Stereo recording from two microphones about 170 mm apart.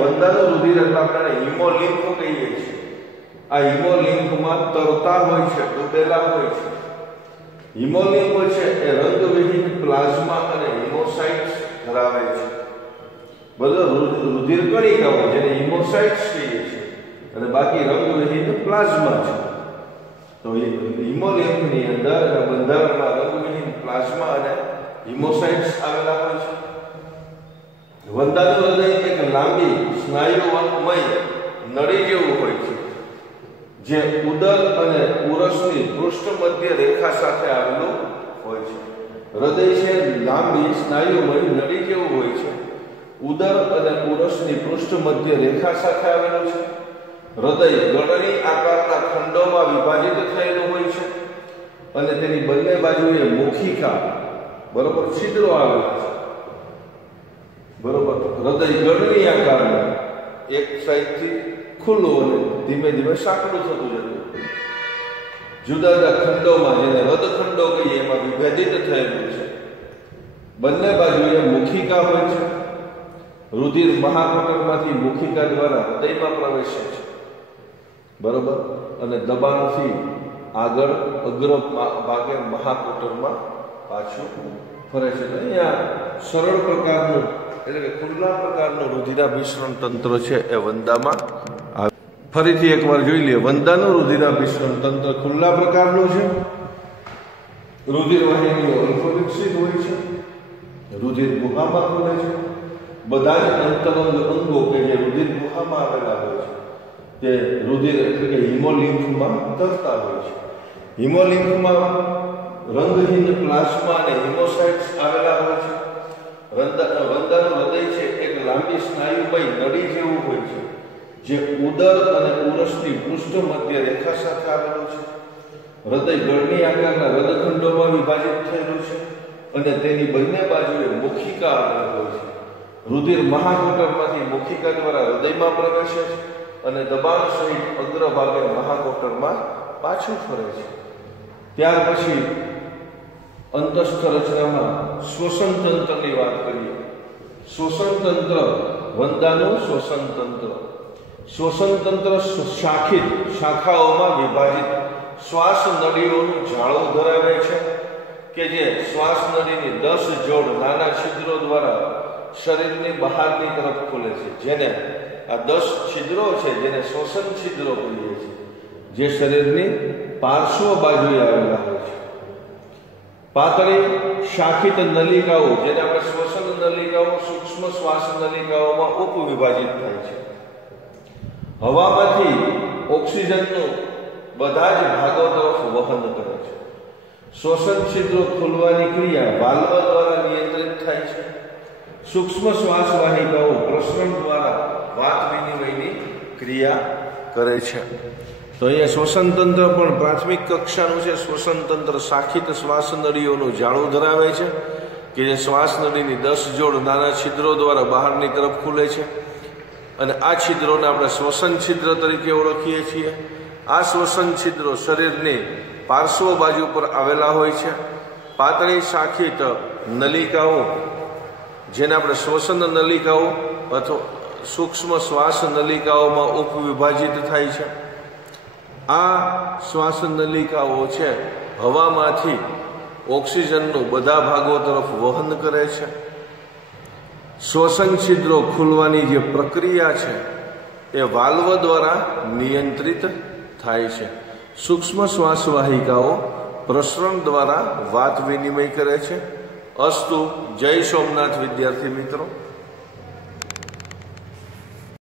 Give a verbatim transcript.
બંધાનું રુધિર એટલે આપણે હિમોલિમ્ફ કહીએ છીએ. આ હિમોલિમ્ફમાં તરતા હોય છે, ડૂબેલા હોય છે. હિમોલિમ્ફ છે એ રંગવિહીન પ્લાઝમા અને હિમોસાઇટ્સ ધરાવે છે. બધો રુધિર કણિકાઓ જેને હિમોસાઇટ્સ કહીએ છીએ અને બાકી રંગવિહીન પ્લાઝમા છે. તો હિમોલિમ્ફની અંદર બંધારણમાં રંગવિહીન પ્લાઝમા અને હિમોસાઇટ્સ આવેલા હોય છે. વંદાનું હૃદય એક લાંબી સ્નાયુમય નળી જેવું હોય છે જે ઉદર અને ઉરસની પૃષ્ઠ મધ્ય રેખા સાથે આવેલું હોય છે. હૃદય છે લાંબી સ્નાયુમય નળી જેવું હોય છે, ઉદર અને ઉરસની પૃષ્ઠ મધ્ય રેખા સાથે આવેલું છે. હૃદય ગળણી આકારના ખંડોમાં વિભાજિત થયેલું હોય છે અને તેની બંને બાજુએ મુખિકા બરોબર છિદ્રો આવેલા છે. બરોબર, હૃદય ગળણી આકારના એક સાઈડથી ખુલ્લું અને ધીમે ધીમે સાંકડું થતું જતું જુદા જુદા ખંડોમાં જેને હૃદખંડો કહીએ એમાં વિભાજિત થયેલું છે. બંને બાજુએ મુખિકા હોય છે. રુધિર મહાકટરમાંથી મુખિકા દ્વારા હૃદયમાં પ્રવેશે છે. બરોબર, અને દબાણથી આગળ અગ્ર ભાગે મહાકટરમાં પાછું ફરે છે. અહીંયા સરળ પ્રકારનું એટલે કે ખુલ્લા પ્રકારનું રુધિરાભિસરણ તંત્ર છે એ વંદામાં આવે. ફરીથી એકવાર જોઈ લઈએ. વંદાનું રુધિરાભિસરણ તંત્ર ખુલ્લા પ્રકારનું છે. રુધિર વાહિનીઓ અલ્પ વિકસિત હોય છે. રુધિર ગુહામાં ખુલે છે. બધા જ અંતરંગ અંગો કે જે રુધિર ગુહામાં આવેલા હોય છે તે રુધિર એટલે કે હિમોલિમ્ફમાં તરતા હોય છે. હિમોલિમ્ફમાં રંગહીન પ્લાઝમા અને હિમોસાઇટ્સ આવેલા હોય છે. વંદાનું હૃદય છે એક લાંબી સ્નાયુમય નળી જેવું હોય છે જે ઉદર અને ઉરસની પૃષ્ઠ મધ્ય રેખા સાથે આવેલું છે. હૃદય ગળણી આકારના હૃદખંડોમાં વિભાજિત થયેલું છે અને તેની બંને બાજુએ મુખિકા આવેલી હોય છે. રુધિર મહાકોટરમાંથી મુખિકા દ્વારા હૃદયમાં પ્રવેશે છે અને દબાણ સહિત અગ્રભાગે મહાકોટરમાં પાછું ફરે છે. ત્યાર પછી અંતસ્થ રચનામાં શ્વસન તંત્રની વાત કરીએ. શ્વસન તંત્ર, વંદાનું શ્વસન તંત્ર. શ્વસન તંત્ર શાખિત શાખાઓમાં વિભાજિત શ્વાસ નળીઓનું જાળું ધરાવે છે કે જે શ્વાસ નળીની દસ જોડ નાના છિદ્રો દ્વારા શરીરની બહારની તરફ ખુલે છે. જેને આ દસ છિદ્રો છે જેને શ્વસન છિદ્રો કહીએ છીએ, જે શરીરની પાર્શ્વ બાજુએ આવેલા હોય છે. પાતળી શાખિત નલિકાઓ જેને આપણે શ્વસન નલિકાઓ સૂક્ષ્મ શ્વાસ નલિકાઓમાં ઉપવિભાજિત થાય છે. હવામાંથી ઓક્સિજનનું બધા જ ભાગો તરફ વહન કરે છે. શ્વસન છિદ્રો ખુલવાની ક્રિયા વાલ્વ દ્વારા નિયંત્રિત થાય છે. સૂક્ષ્મ શ્વાસ વાહિકાઓ પ્રસરણ દ્વારા વાત વિનિમયની ક્રિયા કરે છે. તો અહીંયા શ્વસન તંત્ર પણ પ્રાથમિક કક્ષાનું છે. શ્વસન તંત્ર શાખિત શ્વાસ નળીઓનું જાળું ધરાવે છે કે જે શ્વાસ નળીની દસ જોડ નાના છિદ્રો દ્વારા બહારની તરફ ખુલે છે અને આ છિદ્રોને આપણે શ્વસન છિદ્ર તરીકે ઓળખીએ છીએ. આ શ્વસન છિદ્રો શરીરની પાર્શ્વ બાજુ પર આવેલા હોય છે. પાતળી શાખિત નલિકાઓ જેને આપણે શ્વસન નલિકાઓ અથવા સૂક્ષ્મ શ્વાસ નલિકાઓમાં ઉપવિભાજિત થાય છે. આ શ્વાસ નલિકાઓ છે હવામાંથી ઓક્સિજનનું બધા ભાગો તરફ વહન કરે છે. શ્વસન છિદ્રો ખુલવાની જે પ્રક્રિયા છે એ વાલ્વ દ્વારા નિયંત્રિત થાય છે. સૂક્ષ્મ શ્વાસ વાહિકાઓ પ્રસરણ દ્વારા વાત વિનિમય કરે છે. અસ્તુ. જય સોમનાથ વિદ્યાર્થી મિત્રો.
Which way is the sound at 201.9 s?
35° right (ahead or behind).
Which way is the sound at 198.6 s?
40° right (ahead or behind).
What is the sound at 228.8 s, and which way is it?
Mantra, 30° right (ahead or behind).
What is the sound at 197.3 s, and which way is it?
A man's voice, 20° left (ahead or behind).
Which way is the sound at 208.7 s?
35° right (ahead or behind).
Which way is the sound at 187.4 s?
30° left (ahead or behind).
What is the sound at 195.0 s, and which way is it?
A man's voice, 60° left (ahead or behind).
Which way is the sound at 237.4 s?
25° right (ahead or behind).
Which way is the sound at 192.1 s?
40° left (ahead or behind).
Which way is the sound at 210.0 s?
35° right (ahead or behind).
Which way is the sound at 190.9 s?
30° left (ahead or behind).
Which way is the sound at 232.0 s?
30° right (ahead or behind).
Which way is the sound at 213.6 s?
20° right (ahead or behind).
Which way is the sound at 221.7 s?
25° right (ahead or behind).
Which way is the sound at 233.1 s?
30° right (ahead or behind).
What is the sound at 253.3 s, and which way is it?
Insect, 30° left (ahead or behind).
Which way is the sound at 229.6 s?
30° right (ahead or behind).